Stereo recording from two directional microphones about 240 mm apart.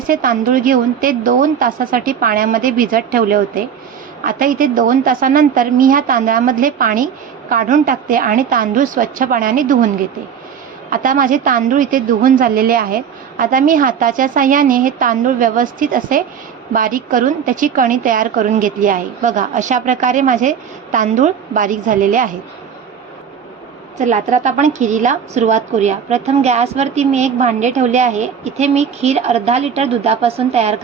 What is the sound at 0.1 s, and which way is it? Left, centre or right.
A woman's voice, right.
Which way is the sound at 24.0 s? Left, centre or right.
Right.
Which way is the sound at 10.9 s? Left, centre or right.
Right.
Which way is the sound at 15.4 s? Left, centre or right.
Right.